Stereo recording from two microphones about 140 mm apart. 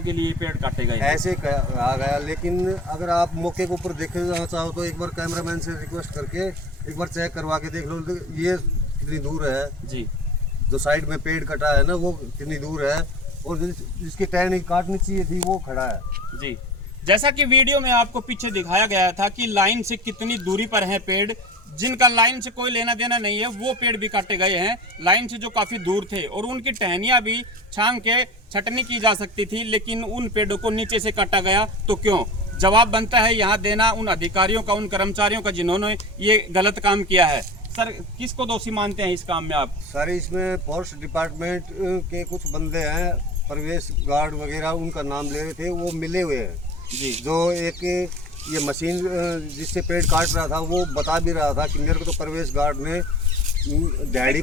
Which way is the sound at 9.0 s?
15° right (ahead or behind).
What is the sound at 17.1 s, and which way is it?
Speech, 35° right (ahead or behind).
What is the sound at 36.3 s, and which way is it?
Speech, 35° right (ahead or behind).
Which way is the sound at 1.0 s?
Centre (ahead or behind).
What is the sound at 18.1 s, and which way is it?
A man's voice, 20° right (ahead or behind).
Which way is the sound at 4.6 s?
10° right (ahead or behind).